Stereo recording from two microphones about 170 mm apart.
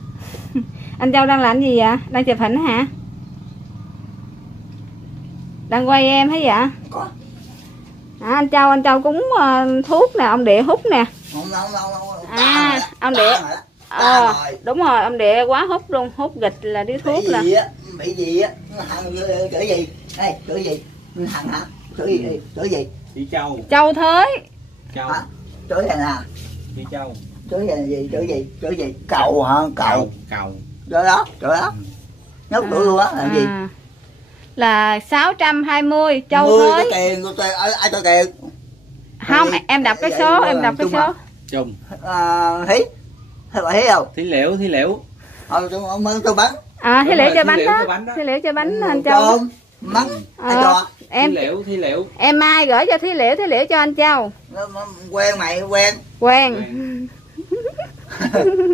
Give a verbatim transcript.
Anh Châu đang làm gì vậy? Đang chụp hình hả? Đang quay em thấy vậy? Có. À, anh Châu, anh Châu cúng uh, thuốc nè, ông Địa hút nè. Không, không, không, không. À, ông Địa. Ờ, à, đúng rồi, ông Địa quá hút luôn, hút gịch là điếu thuốc là. Bị gì á? Thằng chửi gì? Đây, chửi gì? Thằng hả? Chửi gì? Chửi gì? Chị Châu. Châu Thới. Châu. Hả? Chửi này nè. Chị Châu. Chửi này gì? Chửi gì? Chửi gì? Cầu hả? Cầu. Cầu. Đó đó, chửi đó. Nhốt tụi luôn á, là à. Gì? Là sáu trăm hai mươi Châu Thới. Cái tiền của tôi, ai cho tiền? Không, thì, em đọc cái số, em đọc cái số. Chung. À, Thí. Thấy bà Thí không? Thí Liễu, Thí Liễu. Ờ, tôi cho bánh. À, Thí Liễu cho bánh đó. Thí Liễu cho bánh anh Châu. Mắm. Ờ, em Thí Liễu, Thí Liễu. Em mai gửi cho Thí Liễu, Thí Liễu cho anh Châu. Quen mày, quen. Quen.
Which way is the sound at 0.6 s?
10° left (ahead or behind).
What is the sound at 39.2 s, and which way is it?
A woman's voice, 5° left (ahead or behind).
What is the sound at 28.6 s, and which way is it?
Speech, 10° left (ahead or behind).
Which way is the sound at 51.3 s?
75° right (ahead or behind).